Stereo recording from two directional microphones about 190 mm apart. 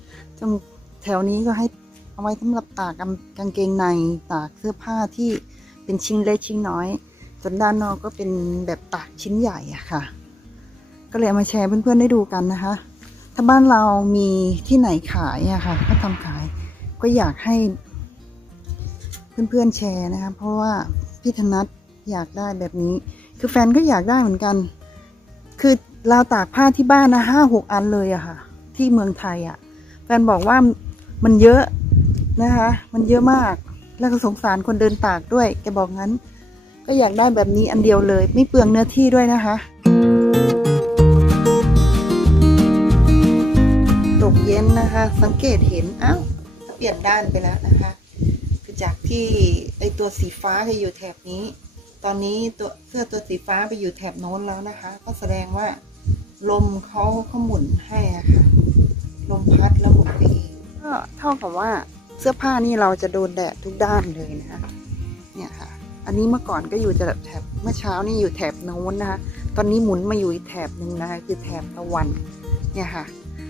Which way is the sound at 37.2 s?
25° left (ahead or behind).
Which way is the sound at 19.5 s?
15° left (ahead or behind).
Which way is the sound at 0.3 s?
Centre (ahead or behind).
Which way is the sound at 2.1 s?
Centre (ahead or behind).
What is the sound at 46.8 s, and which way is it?
Speech, 35° right (ahead or behind).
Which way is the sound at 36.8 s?
25° left (ahead or behind).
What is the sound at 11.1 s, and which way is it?
A woman's voice, 5° left (ahead or behind).